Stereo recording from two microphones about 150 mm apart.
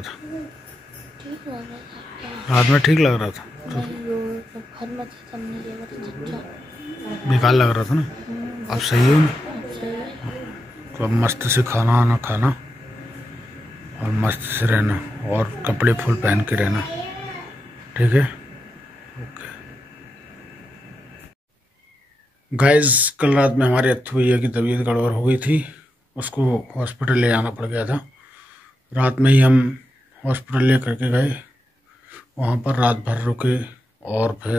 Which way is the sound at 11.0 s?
15° right (ahead or behind).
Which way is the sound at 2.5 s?
Centre (ahead or behind).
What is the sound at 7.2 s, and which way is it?
Speech, centre (ahead or behind).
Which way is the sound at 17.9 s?
10° right (ahead or behind).